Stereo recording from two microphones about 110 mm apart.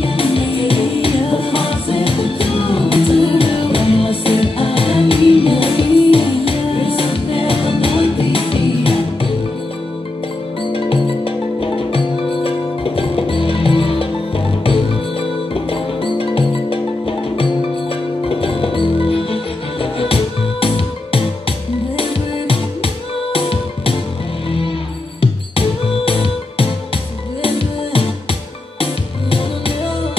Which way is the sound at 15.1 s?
55° left (ahead or behind).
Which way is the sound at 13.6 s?
55° left (ahead or behind).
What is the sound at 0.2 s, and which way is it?
Music, 55° left (ahead or behind).